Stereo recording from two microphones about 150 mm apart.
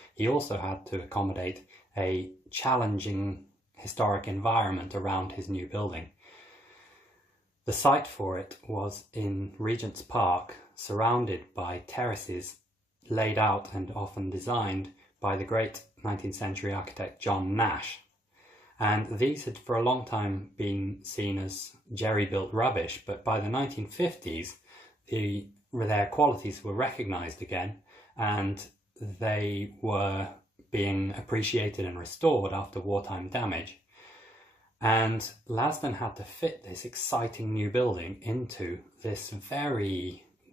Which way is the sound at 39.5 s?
10° left (ahead or behind).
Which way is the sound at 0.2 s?
10° left (ahead or behind).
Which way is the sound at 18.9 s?
10° left (ahead or behind).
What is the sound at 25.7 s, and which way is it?
Speech, 15° left (ahead or behind).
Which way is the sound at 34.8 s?
15° left (ahead or behind).